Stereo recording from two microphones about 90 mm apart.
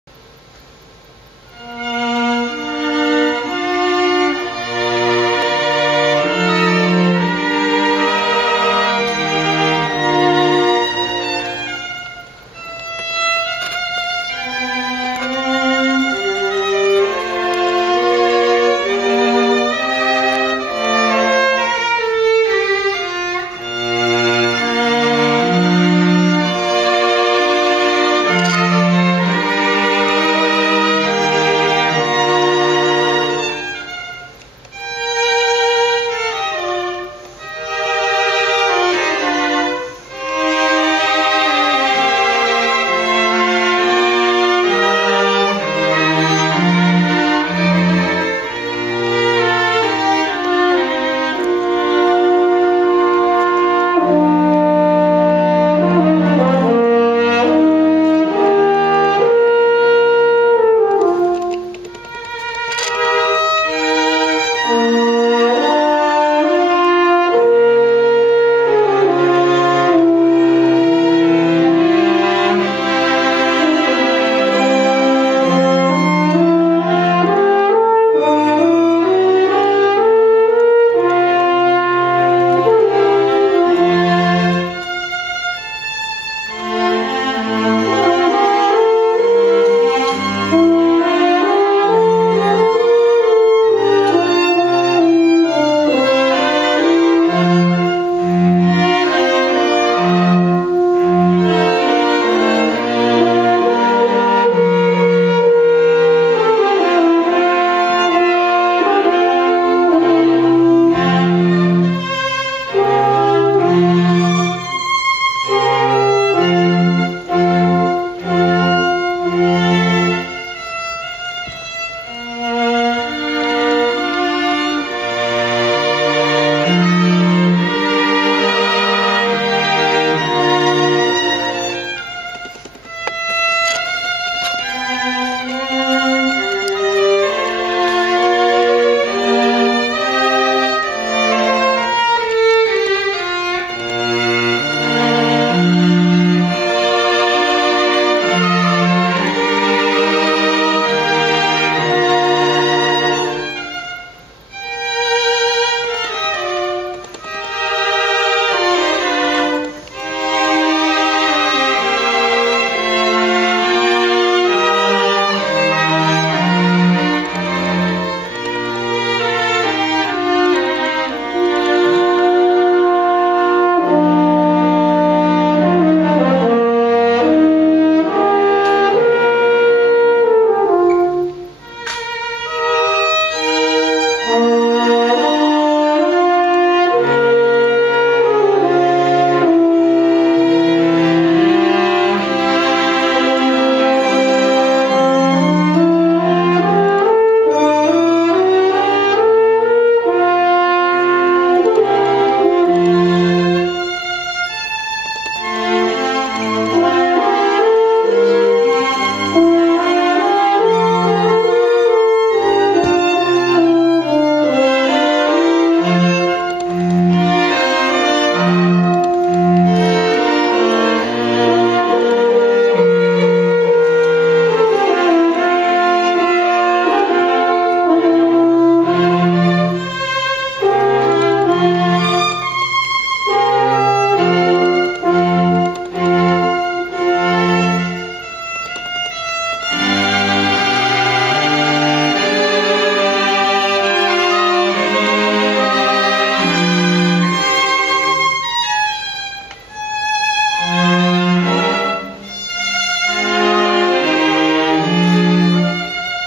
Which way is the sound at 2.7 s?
5° left (ahead or behind).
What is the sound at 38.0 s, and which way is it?
Music, centre (ahead or behind).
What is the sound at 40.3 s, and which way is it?
Violin, 5° left (ahead or behind).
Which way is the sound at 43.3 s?
5° left (ahead or behind).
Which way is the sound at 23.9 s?
Centre (ahead or behind).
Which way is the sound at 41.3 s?
Centre (ahead or behind).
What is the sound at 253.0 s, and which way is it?
Music, 10° left (ahead or behind).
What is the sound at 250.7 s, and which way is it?
Music, 5° left (ahead or behind).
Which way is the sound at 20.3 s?
Centre (ahead or behind).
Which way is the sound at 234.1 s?
15° left (ahead or behind).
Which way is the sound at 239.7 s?
15° left (ahead or behind).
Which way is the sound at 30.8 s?
5° left (ahead or behind).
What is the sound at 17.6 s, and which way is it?
Music, centre (ahead or behind).